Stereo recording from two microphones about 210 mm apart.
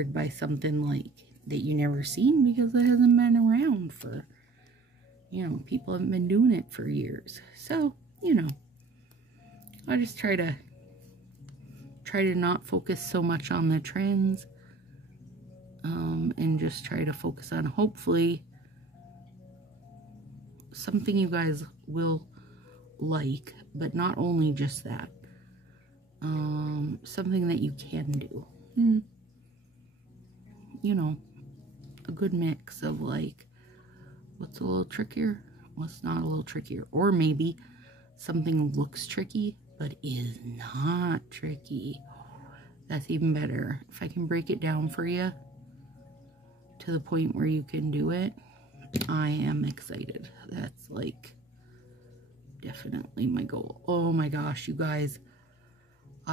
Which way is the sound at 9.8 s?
50° right (ahead or behind).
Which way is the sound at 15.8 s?
50° right (ahead or behind).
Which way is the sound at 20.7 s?
50° right (ahead or behind).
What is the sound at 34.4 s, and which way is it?
Speech, 55° right (ahead or behind).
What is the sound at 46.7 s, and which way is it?
Speech, 50° right (ahead or behind).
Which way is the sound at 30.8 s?
55° right (ahead or behind).